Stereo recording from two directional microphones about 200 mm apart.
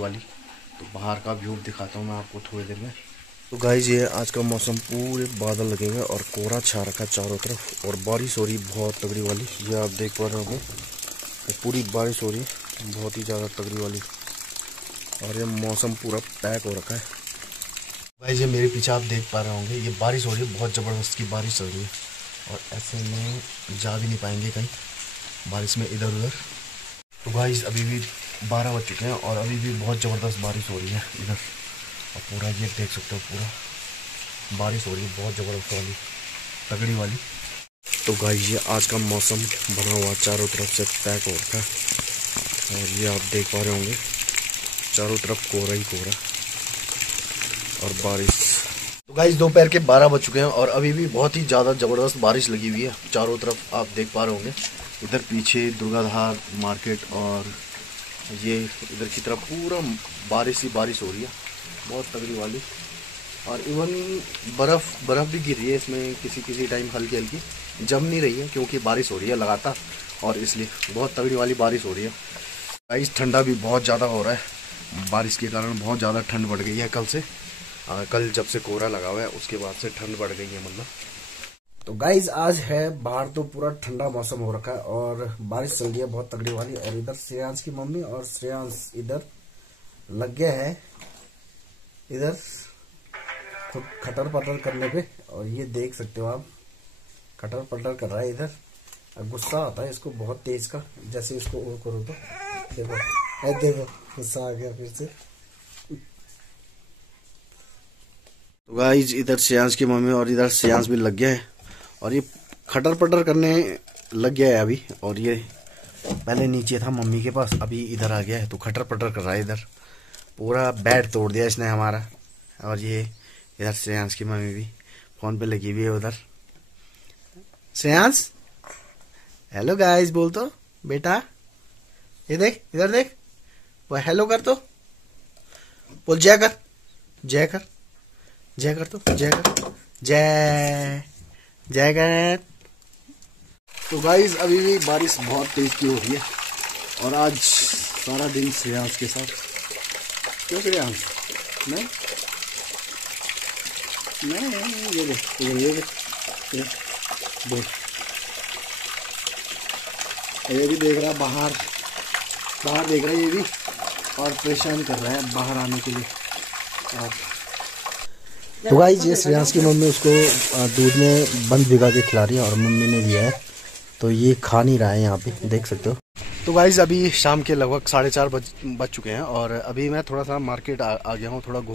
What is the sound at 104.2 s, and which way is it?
Speech, 20° right (ahead or behind).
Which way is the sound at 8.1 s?
Centre (ahead or behind).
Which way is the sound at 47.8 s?
5° left (ahead or behind).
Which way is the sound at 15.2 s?
5° right (ahead or behind).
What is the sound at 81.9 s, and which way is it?
Speech, 10° right (ahead or behind).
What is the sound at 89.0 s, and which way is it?
Speech, 15° right (ahead or behind).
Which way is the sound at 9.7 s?
5° right (ahead or behind).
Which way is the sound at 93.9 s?
15° right (ahead or behind).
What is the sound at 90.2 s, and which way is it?
Speech, 15° right (ahead or behind).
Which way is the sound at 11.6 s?
5° right (ahead or behind).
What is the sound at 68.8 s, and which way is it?
Speech, 15° left (ahead or behind).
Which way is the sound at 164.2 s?
10° left (ahead or behind).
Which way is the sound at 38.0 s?
Centre (ahead or behind).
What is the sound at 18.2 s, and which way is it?
Speech, 10° left (ahead or behind).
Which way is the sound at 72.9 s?
15° left (ahead or behind).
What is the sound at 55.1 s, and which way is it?
Speech, 5° left (ahead or behind).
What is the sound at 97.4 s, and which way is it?
Speech, 15° right (ahead or behind).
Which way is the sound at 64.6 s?
15° left (ahead or behind).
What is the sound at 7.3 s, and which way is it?
Speech, 10° right (ahead or behind).